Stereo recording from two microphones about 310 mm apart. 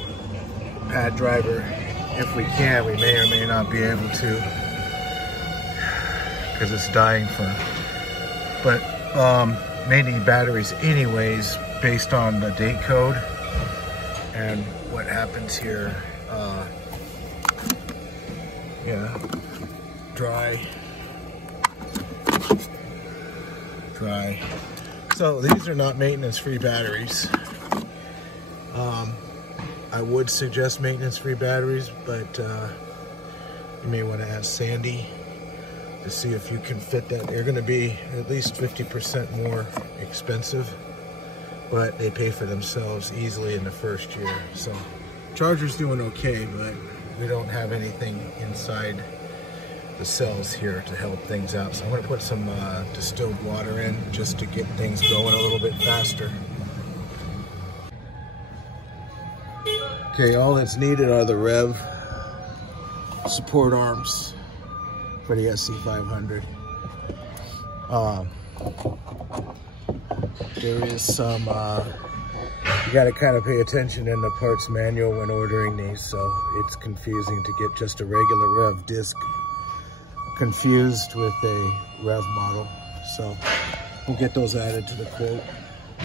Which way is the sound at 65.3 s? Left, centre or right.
Centre.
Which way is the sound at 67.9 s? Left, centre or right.
Centre.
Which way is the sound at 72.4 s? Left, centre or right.
Centre.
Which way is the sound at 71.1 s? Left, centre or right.
Centre.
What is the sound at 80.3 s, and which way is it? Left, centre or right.
Speech, centre.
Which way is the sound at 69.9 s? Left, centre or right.
Centre.